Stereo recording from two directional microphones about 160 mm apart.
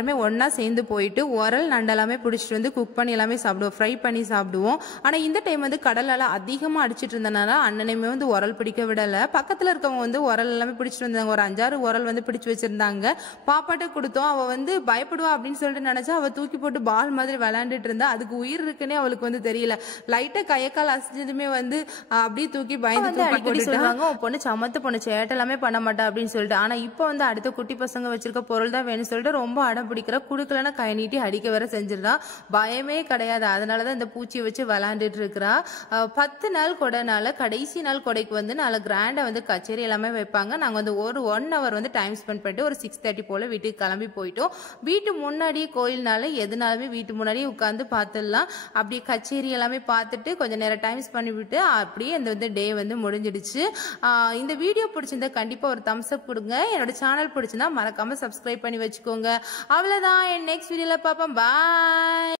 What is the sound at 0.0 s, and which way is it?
A woman's voice, 25° left (ahead or behind).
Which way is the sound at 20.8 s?
25° left (ahead or behind).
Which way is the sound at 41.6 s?
25° left (ahead or behind).